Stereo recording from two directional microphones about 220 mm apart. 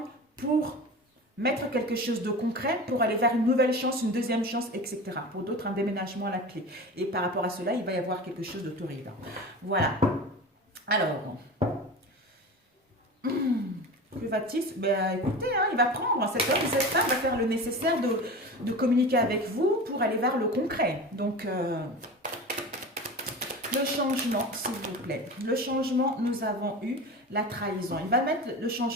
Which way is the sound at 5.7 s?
45° right (ahead or behind).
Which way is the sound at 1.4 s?
45° right (ahead or behind).